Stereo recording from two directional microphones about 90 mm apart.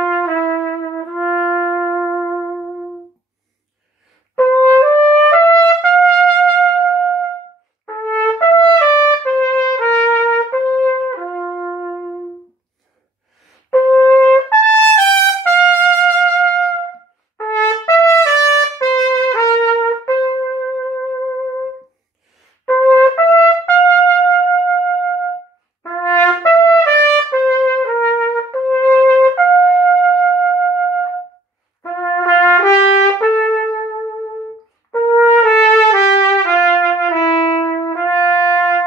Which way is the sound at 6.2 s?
15° left (ahead or behind).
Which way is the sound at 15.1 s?
20° left (ahead or behind).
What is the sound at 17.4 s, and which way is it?
Trumpet, 30° left (ahead or behind).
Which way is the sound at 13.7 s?
20° left (ahead or behind).